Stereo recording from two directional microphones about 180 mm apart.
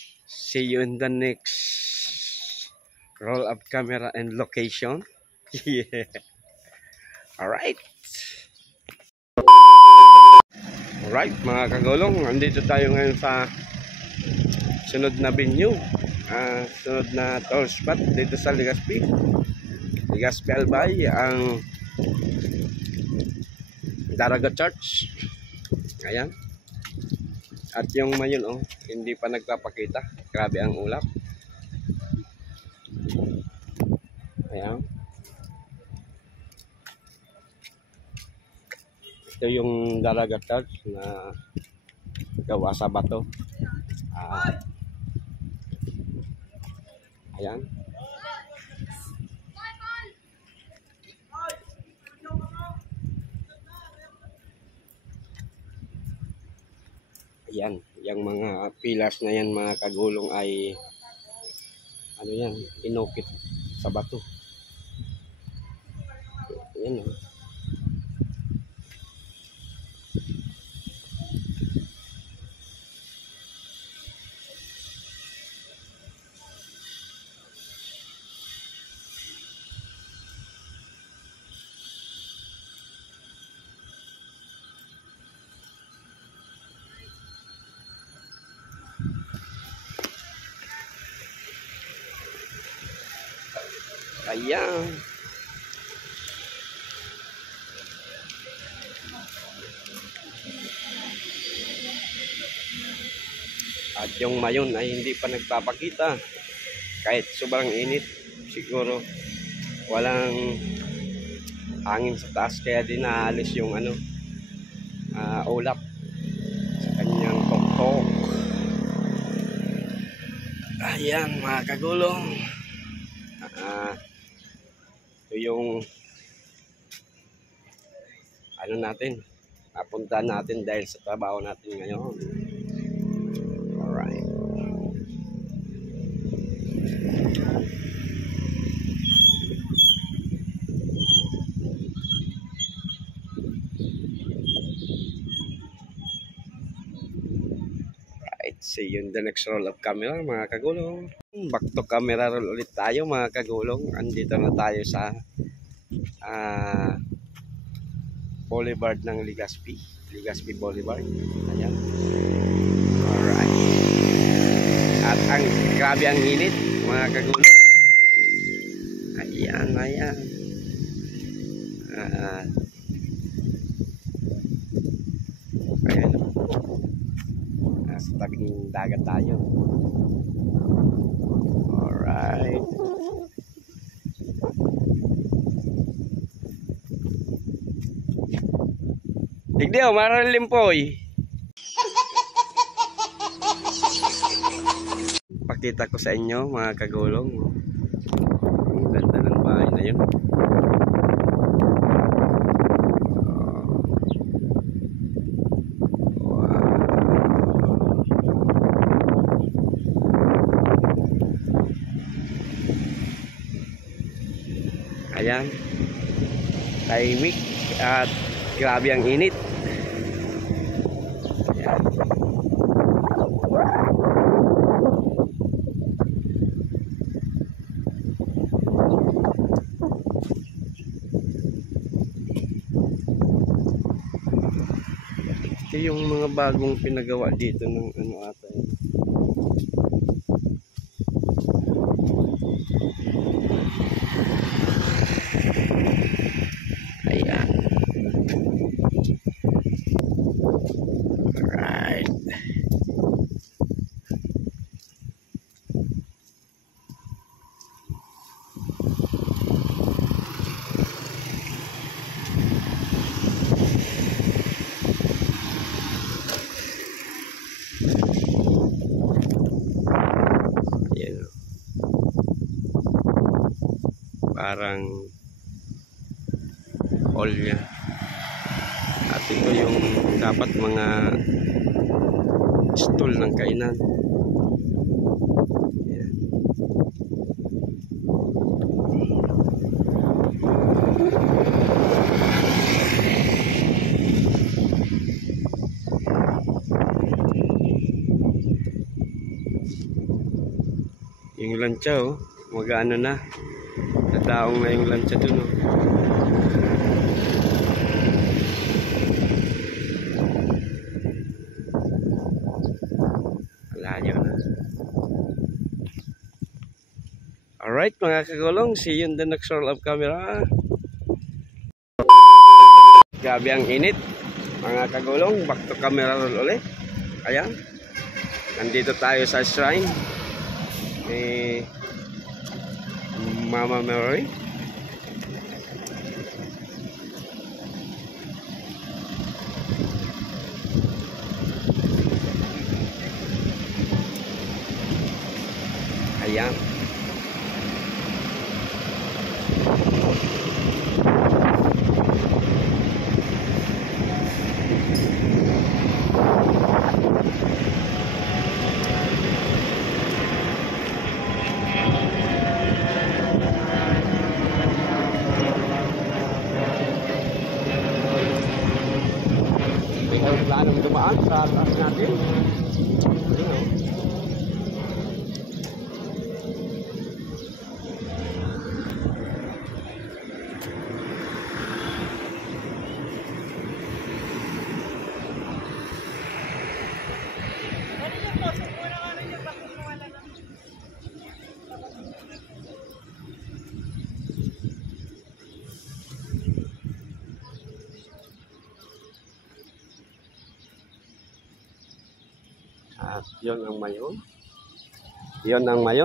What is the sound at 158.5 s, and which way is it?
Speech, 5° right (ahead or behind).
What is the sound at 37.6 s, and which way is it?
Music, 55° right (ahead or behind).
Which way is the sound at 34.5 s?
25° left (ahead or behind).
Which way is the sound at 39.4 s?
25° left (ahead or behind).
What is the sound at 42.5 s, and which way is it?
Speech, 25° left (ahead or behind).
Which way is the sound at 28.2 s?
5° left (ahead or behind).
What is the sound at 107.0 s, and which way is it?
Speech, 5° left (ahead or behind).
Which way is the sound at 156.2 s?
Centre (ahead or behind).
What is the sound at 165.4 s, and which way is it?
Speech, 50° left (ahead or behind).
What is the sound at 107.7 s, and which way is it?
Speech, 15° left (ahead or behind).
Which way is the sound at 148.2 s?
15° left (ahead or behind).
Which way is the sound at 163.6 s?
50° left (ahead or behind).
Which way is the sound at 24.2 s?
20° left (ahead or behind).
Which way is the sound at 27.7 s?
15° left (ahead or behind).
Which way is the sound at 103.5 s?
5° right (ahead or behind).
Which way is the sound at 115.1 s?
5° right (ahead or behind).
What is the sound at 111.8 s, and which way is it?
Speech, 5° right (ahead or behind).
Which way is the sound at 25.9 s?
15° left (ahead or behind).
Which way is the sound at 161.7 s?
60° right (ahead or behind).